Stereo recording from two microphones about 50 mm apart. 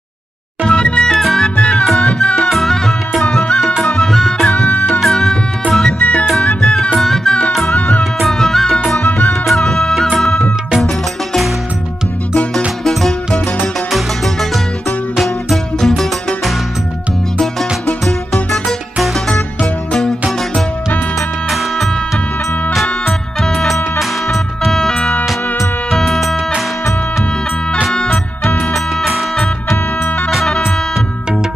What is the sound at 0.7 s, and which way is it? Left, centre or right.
Music, centre.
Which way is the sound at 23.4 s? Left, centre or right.
Centre.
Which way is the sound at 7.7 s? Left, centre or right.
Left.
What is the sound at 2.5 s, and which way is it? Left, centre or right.
Music, centre.